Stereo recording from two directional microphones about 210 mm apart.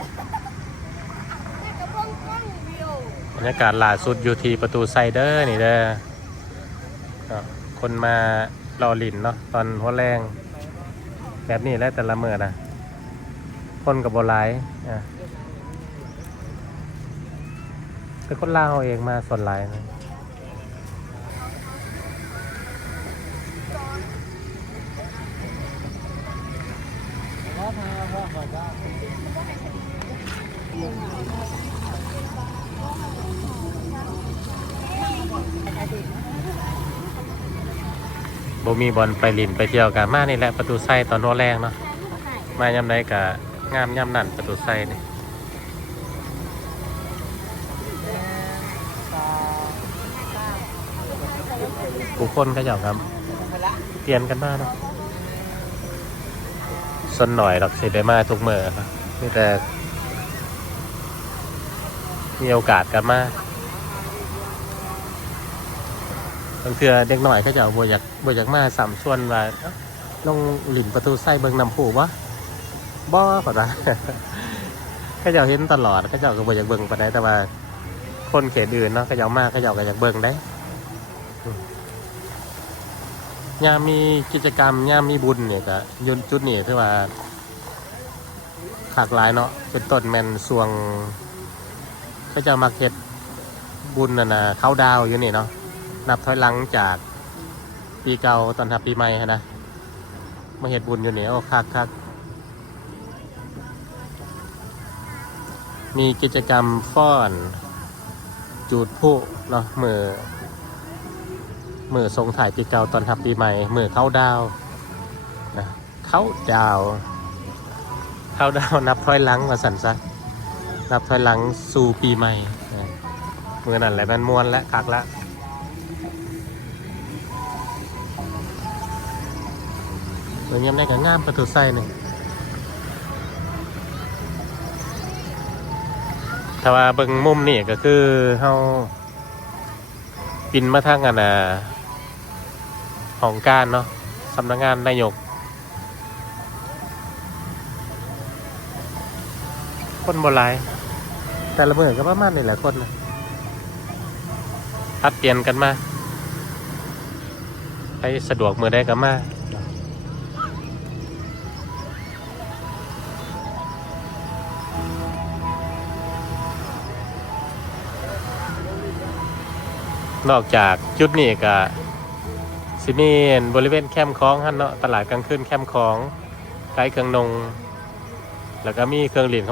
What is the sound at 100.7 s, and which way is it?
Speech, 20° left (ahead or behind).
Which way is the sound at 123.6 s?
15° left (ahead or behind).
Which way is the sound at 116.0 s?
20° left (ahead or behind).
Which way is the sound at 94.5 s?
20° left (ahead or behind).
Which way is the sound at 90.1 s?
20° left (ahead or behind).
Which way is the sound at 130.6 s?
20° left (ahead or behind).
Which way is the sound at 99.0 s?
25° left (ahead or behind).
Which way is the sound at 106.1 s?
20° left (ahead or behind).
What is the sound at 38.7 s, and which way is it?
Speech, centre (ahead or behind).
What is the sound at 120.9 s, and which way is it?
A man's voice, 20° left (ahead or behind).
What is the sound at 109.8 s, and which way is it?
A man's voice, 15° left (ahead or behind).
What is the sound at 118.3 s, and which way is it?
A man's voice, 5° left (ahead or behind).